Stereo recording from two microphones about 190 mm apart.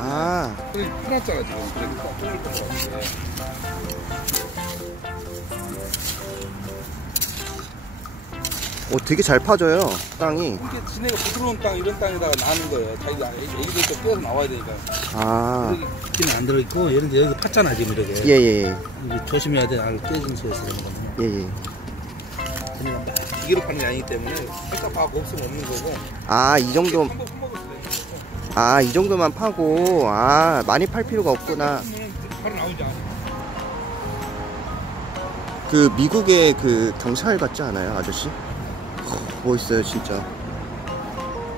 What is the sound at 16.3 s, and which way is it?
Speech, 65° left (ahead or behind).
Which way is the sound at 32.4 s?
70° left (ahead or behind).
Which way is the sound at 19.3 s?
65° left (ahead or behind).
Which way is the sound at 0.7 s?
50° left (ahead or behind).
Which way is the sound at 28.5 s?
10° right (ahead or behind).